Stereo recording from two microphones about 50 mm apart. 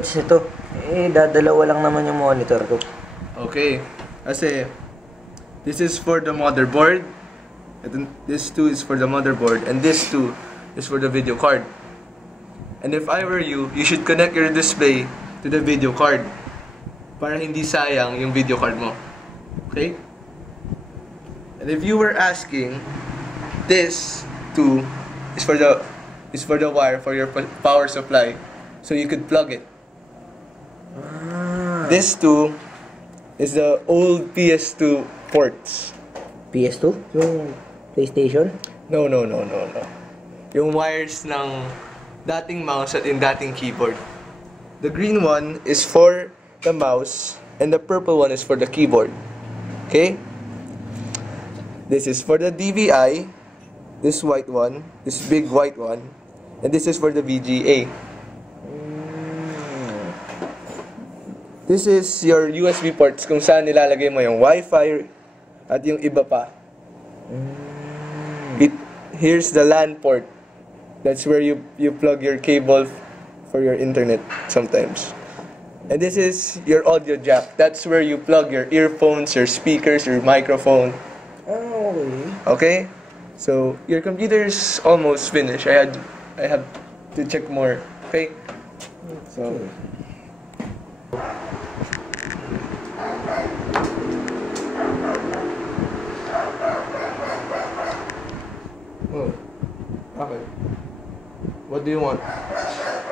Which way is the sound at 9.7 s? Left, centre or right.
Right.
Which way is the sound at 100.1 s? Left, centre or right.
Centre.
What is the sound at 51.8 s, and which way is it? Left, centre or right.
A man's voice, centre.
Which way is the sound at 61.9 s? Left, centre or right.
Right.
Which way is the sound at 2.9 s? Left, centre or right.
Right.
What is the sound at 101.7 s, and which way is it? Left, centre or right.
Speech, centre.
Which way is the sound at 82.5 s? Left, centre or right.
Centre.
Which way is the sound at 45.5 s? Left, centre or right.
Centre.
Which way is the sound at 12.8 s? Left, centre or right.
Right.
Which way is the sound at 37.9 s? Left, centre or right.
Centre.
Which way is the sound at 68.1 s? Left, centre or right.
Centre.